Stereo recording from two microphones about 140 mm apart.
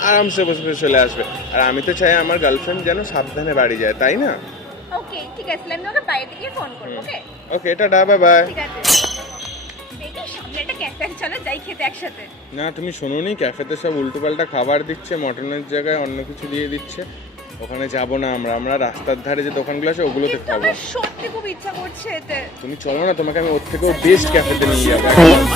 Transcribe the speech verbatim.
আরামসে বসে বসে চলে আসবে। আর আমি তো চাই আমার গার্লফ্রেন্ড যেন সাবধানে বাড়ি যায়, তাই না? ওকে ঠিক আছে, আমি ওকে বাইরে গিয়ে ফোন করব। ওকে ওকে টাটা বাই বাই। ঠিক আছে দেখি সামনে একটা ক্যাফে চলো যাই খেতে একসাথে। না তুমি শোনোনি ক্যাফেতে সব উল্টোপাল্টা খাবার দিচ্ছে, মটনের জায়গায় অন্য কিছু দিয়ে দিচ্ছে। ওখানে যাব না আমরা, আমরা রাস্তার ধারে যে দোকানগুলো আছে ওগুলোতে খাবো। সত্যি খুব ইচ্ছা করছে এতে। তুমি চলো না, তোমাকে আমি ওর থেকেও বেস্ট ক্যাফেতে নিয়ে যাবো।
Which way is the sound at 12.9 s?
60° left (ahead or behind).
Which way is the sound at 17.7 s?
55° left (ahead or behind).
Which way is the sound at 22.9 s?
65° left (ahead or behind).